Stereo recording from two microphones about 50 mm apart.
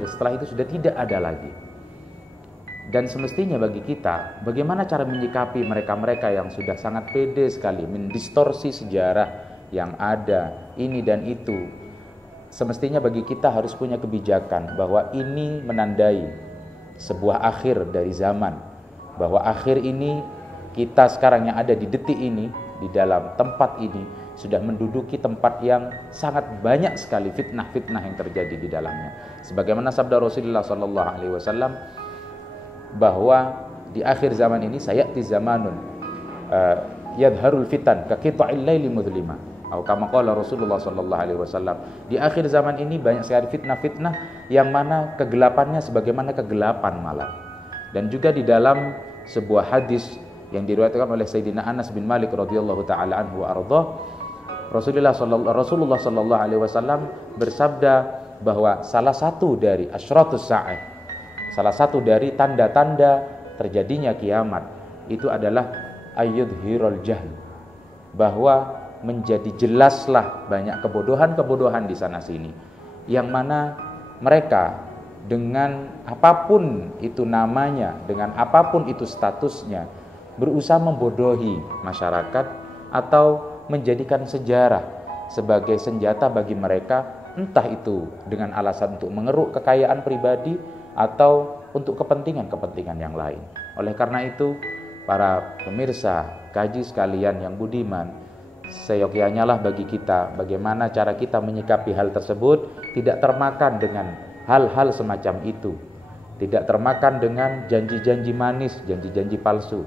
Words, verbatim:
Setelah itu sudah tidak ada lagi. Dan semestinya bagi kita, bagaimana cara menyikapi mereka-mereka yang sudah sangat pede sekali mendistorsi sejarah yang ada, ini dan itu. Semestinya bagi kita harus punya kebijakan bahwa ini menandai sebuah akhir dari zaman, bahwa akhir ini kita sekarang yang ada di detik ini, di dalam tempat ini sudah menduduki tempat yang sangat banyak sekali fitnah-fitnah yang terjadi di dalamnya. Sebagaimana sabda Rasulullah sallallahu alaihi wasallam bahwa di akhir zaman ini sayati zamanun uh, yadharul fitan ka qita'il laili mudlima, atau kama qala Rasulullah sallallahu alaihi wasallam, di akhir zaman ini banyak sekali fitnah-fitnah yang mana kegelapannya sebagaimana kegelapan malam. Dan juga di dalam sebuah hadis yang diriwayatkan oleh Sayyidina Anas bin Malik radhiyallahu taala anhu wa ardhah, Rasulullah sallallahu Rasulullah sallallahu alaihi wasallam bersabda bahwa salah satu dari asyratus sa'ah, salah satu dari tanda-tanda terjadinya kiamat itu adalah ayyudhirul jahl, bahwa menjadi jelaslah banyak kebodohan-kebodohan di sana sini, yang mana mereka dengan apapun itu namanya, dengan apapun itu statusnya, berusaha membodohi masyarakat atau menjadikan sejarah sebagai senjata bagi mereka, entah itu dengan alasan untuk mengeruk kekayaan pribadi atau untuk kepentingan-kepentingan yang lain. Oleh karena itu, para pemirsa kaji sekalian yang budiman, seyogyanya lah bagi kita bagaimana cara kita menyikapi hal tersebut, tidak termakan dengan hal-hal semacam itu, tidak termakan dengan janji-janji manis, janji-janji palsu,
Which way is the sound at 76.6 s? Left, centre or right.
Centre.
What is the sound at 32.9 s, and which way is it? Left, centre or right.
Speech, centre.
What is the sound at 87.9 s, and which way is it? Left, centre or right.
Speech, centre.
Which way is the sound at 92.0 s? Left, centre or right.
Centre.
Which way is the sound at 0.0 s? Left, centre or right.
Centre.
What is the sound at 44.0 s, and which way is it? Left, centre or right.
A man's voice, centre.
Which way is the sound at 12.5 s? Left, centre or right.
Centre.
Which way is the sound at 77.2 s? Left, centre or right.
Centre.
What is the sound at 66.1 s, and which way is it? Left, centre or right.
A man's voice, centre.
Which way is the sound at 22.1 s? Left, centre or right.
Centre.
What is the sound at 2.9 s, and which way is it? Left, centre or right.
Speech, right.